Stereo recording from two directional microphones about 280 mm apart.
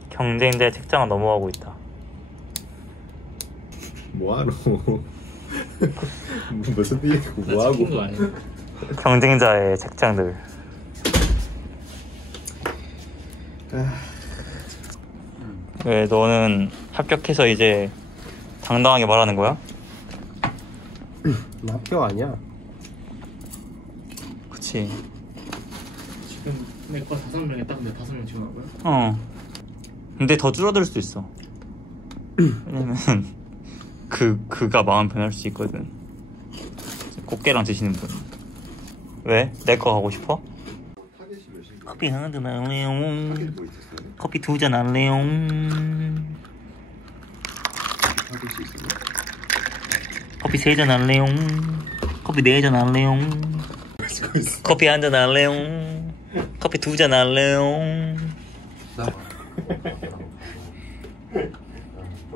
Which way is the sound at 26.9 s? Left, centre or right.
Right.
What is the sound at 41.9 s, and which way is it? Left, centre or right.
Speech, centre.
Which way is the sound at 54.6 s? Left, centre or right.
Centre.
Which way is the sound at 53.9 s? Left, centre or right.
Right.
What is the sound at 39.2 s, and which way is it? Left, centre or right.
Speech, centre.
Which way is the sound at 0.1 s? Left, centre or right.
Centre.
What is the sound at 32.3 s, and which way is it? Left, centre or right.
Speech, centre.